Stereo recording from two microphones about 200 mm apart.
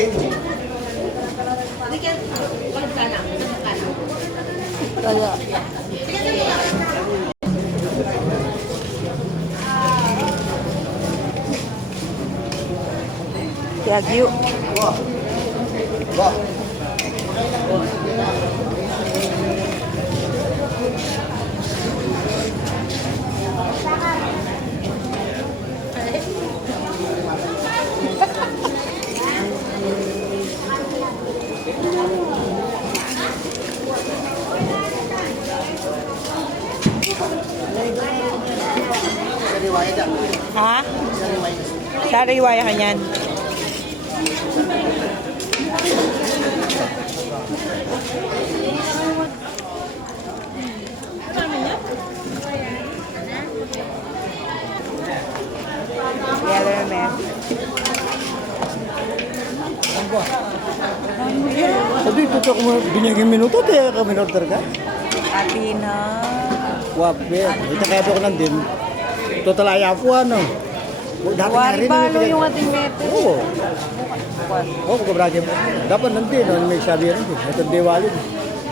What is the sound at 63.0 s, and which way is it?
Speech, 10° right (ahead or behind).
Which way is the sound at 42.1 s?
35° right (ahead or behind).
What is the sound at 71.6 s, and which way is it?
Speech, 10° left (ahead or behind).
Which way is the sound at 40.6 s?
30° right (ahead or behind).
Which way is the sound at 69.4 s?
Centre (ahead or behind).